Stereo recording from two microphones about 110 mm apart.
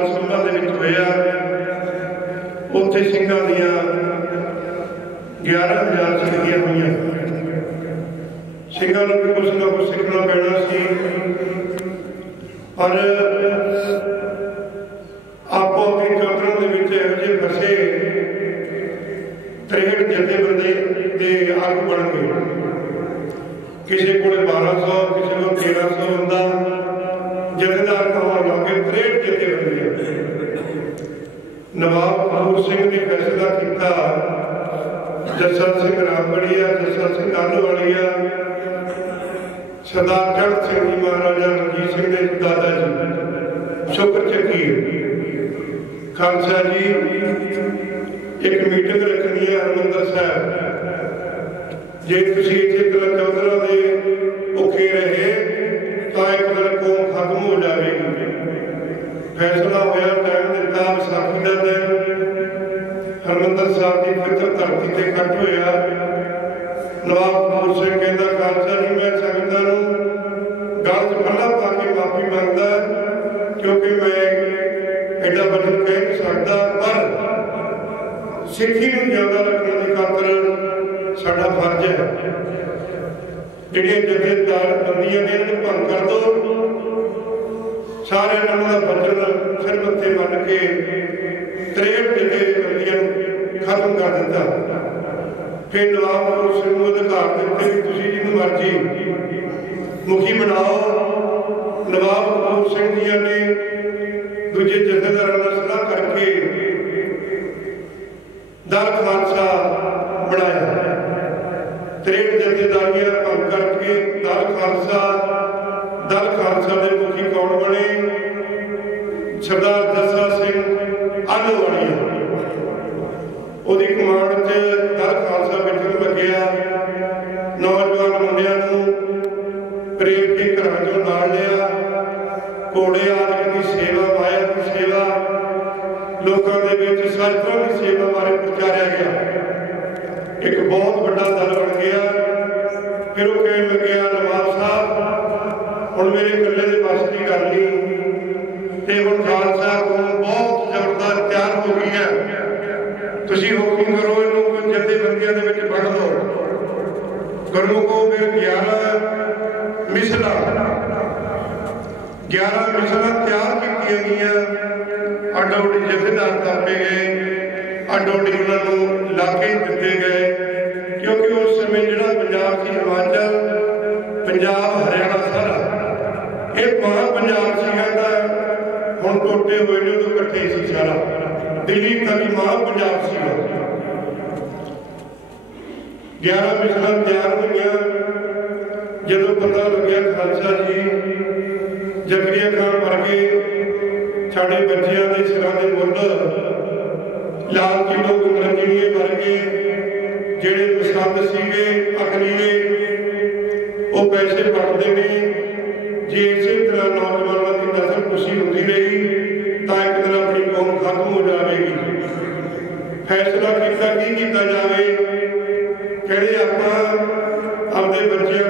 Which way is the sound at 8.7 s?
25° left (ahead or behind).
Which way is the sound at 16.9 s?
25° left (ahead or behind).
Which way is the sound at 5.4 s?
15° left (ahead or behind).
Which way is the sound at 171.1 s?
10° left (ahead or behind).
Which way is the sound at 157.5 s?
20° right (ahead or behind).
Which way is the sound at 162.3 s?
25° right (ahead or behind).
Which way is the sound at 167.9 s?
Centre (ahead or behind).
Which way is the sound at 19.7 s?
25° left (ahead or behind).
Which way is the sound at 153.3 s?
15° right (ahead or behind).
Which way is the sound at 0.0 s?
10° left (ahead or behind).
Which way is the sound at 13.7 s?
15° right (ahead or behind).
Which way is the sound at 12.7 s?
25° left (ahead or behind).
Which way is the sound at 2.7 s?
15° left (ahead or behind).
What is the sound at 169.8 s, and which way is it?
Mantra, 15° left (ahead or behind).